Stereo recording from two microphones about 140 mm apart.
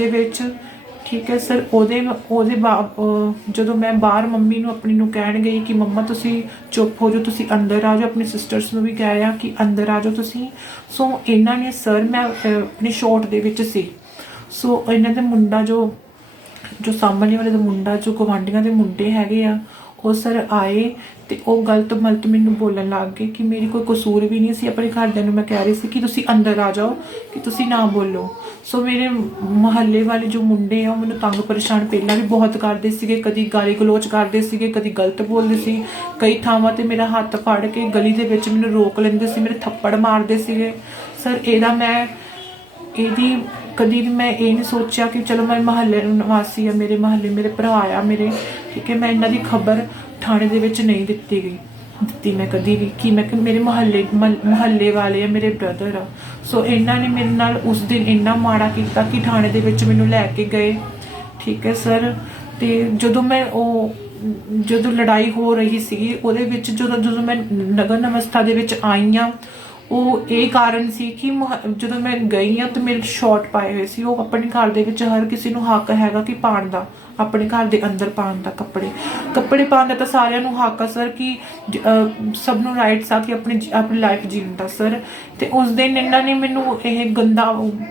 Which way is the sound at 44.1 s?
15° right (ahead or behind).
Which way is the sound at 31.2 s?
15° right (ahead or behind).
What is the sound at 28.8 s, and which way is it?
A woman's voice, 15° right (ahead or behind).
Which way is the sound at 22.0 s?
15° right (ahead or behind).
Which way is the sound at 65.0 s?
20° right (ahead or behind).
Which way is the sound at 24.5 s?
20° right (ahead or behind).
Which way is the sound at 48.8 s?
15° right (ahead or behind).